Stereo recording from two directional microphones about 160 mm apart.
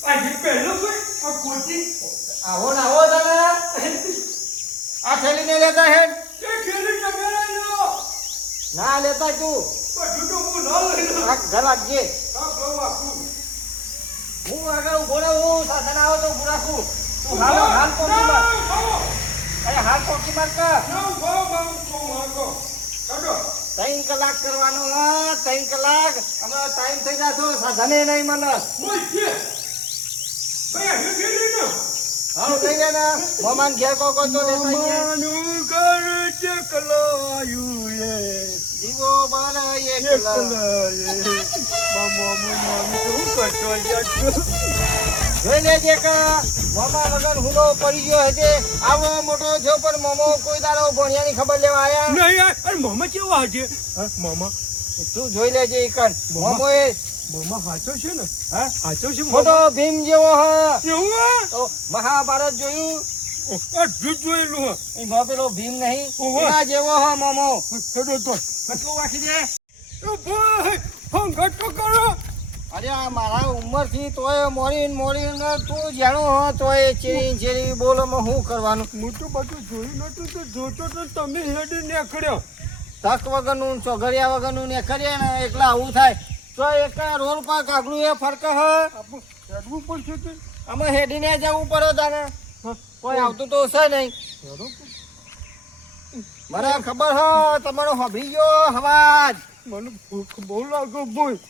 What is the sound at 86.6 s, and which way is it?
Speech, 10° left (ahead or behind).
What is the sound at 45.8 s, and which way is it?
Speech, 40° right (ahead or behind).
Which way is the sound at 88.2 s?
45° right (ahead or behind).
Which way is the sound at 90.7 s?
45° right (ahead or behind).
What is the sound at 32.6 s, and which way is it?
Speech, 5° right (ahead or behind).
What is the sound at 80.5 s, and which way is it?
Speech, 30° right (ahead or behind).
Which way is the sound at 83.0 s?
20° right (ahead or behind).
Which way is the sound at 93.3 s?
35° right (ahead or behind).